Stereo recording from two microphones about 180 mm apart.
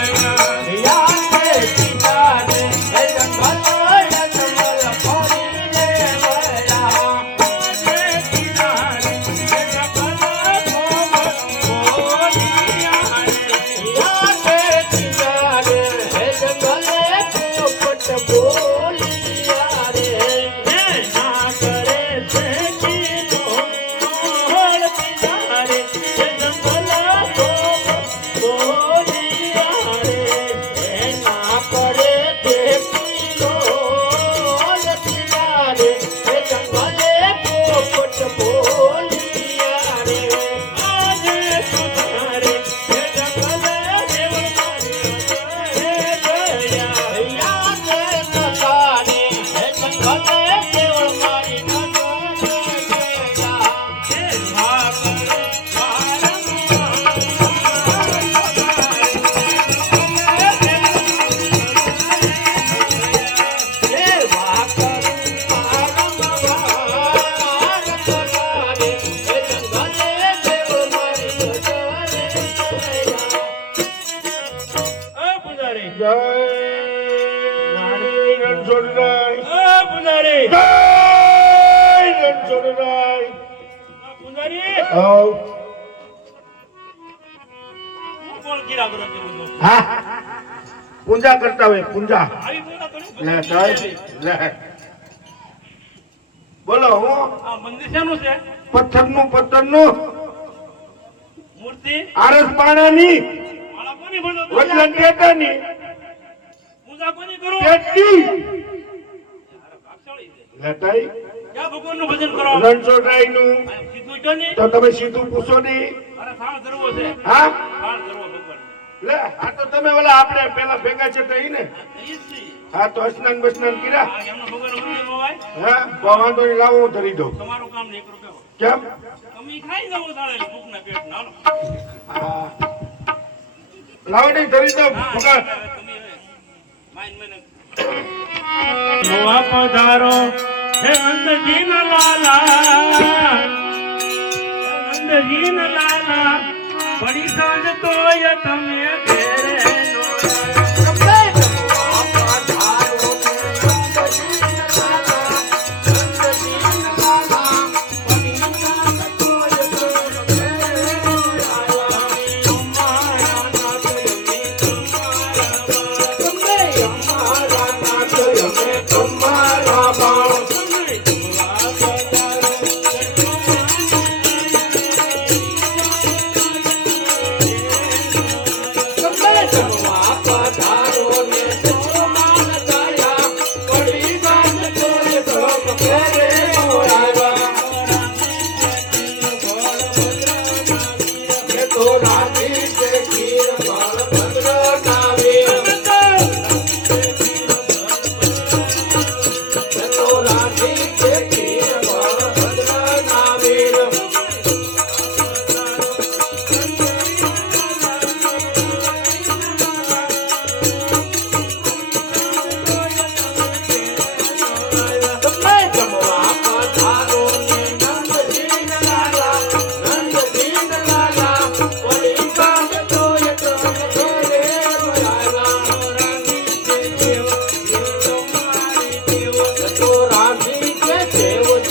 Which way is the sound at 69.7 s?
45° left (ahead or behind).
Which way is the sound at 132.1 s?
40° left (ahead or behind).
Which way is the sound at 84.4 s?
50° left (ahead or behind).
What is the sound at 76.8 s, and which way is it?
Music, 55° left (ahead or behind).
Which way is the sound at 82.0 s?
55° left (ahead or behind).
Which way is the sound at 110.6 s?
45° left (ahead or behind).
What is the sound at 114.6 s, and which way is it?
A man's voice, 45° left (ahead or behind).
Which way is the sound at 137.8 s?
50° left (ahead or behind).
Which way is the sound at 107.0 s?
45° left (ahead or behind).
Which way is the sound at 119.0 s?
45° left (ahead or behind).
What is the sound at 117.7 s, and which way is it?
Music, 45° left (ahead or behind).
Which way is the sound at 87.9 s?
45° left (ahead or behind).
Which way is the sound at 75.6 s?
55° left (ahead or behind).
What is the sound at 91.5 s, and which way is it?
A man's voice, 10° left (ahead or behind).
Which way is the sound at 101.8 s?
50° left (ahead or behind).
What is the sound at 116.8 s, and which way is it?
A man's voice, 45° left (ahead or behind).